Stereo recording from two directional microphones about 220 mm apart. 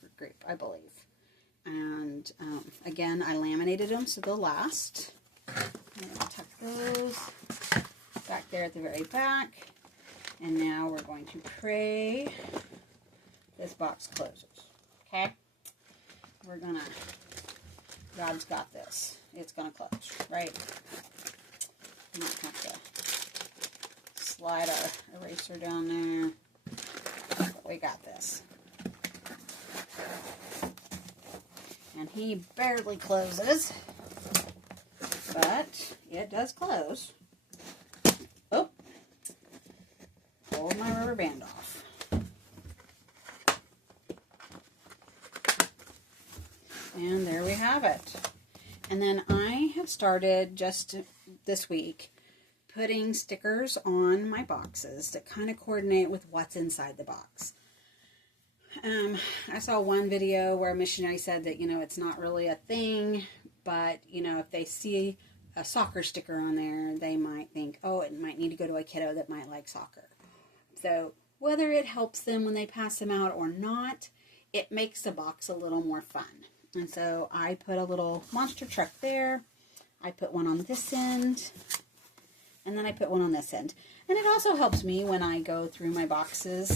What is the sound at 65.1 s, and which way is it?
Speech, 40° left (ahead or behind).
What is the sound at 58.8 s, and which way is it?
Speech, 45° left (ahead or behind).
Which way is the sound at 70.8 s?
40° left (ahead or behind).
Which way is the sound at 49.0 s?
30° left (ahead or behind).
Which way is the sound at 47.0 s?
35° left (ahead or behind).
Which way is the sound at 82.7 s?
35° left (ahead or behind).